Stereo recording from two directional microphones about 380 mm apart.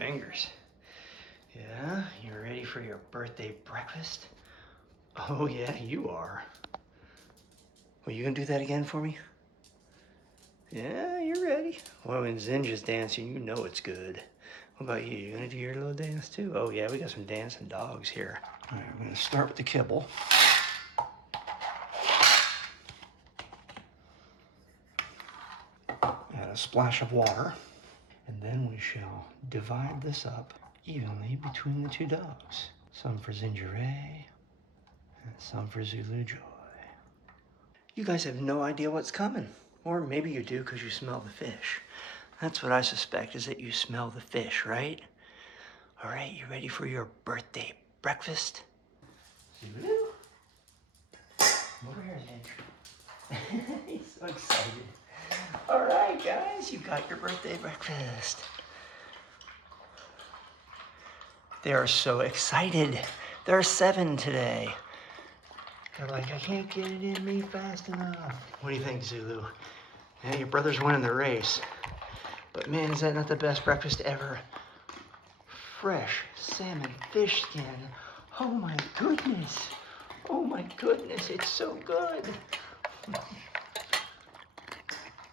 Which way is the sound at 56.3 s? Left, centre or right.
Centre.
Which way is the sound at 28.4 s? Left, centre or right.
Right.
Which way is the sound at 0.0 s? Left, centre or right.
Centre.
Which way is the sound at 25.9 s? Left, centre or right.
Centre.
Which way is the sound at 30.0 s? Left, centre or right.
Centre.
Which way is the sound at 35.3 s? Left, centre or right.
Centre.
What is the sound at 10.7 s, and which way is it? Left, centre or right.
Speech, centre.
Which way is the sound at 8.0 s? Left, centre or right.
Centre.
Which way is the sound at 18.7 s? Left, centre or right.
Right.